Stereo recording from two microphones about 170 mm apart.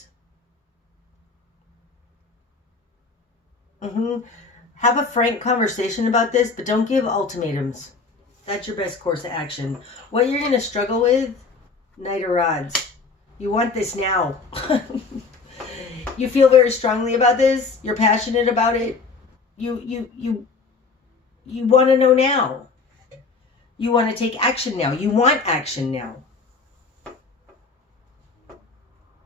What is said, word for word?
Mm-hmm. Have a frank conversation about this, but don't give ultimatums. That's your best course of action. What you're going to struggle with, Knight of Rods. You want this now. You feel very strongly about this. You're passionate about it. You, you, you, you want to know now. You want to take action now. You want action now.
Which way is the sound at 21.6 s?
40° left (ahead or behind).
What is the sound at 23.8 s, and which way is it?
Speech, 30° left (ahead or behind).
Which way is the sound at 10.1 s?
35° left (ahead or behind).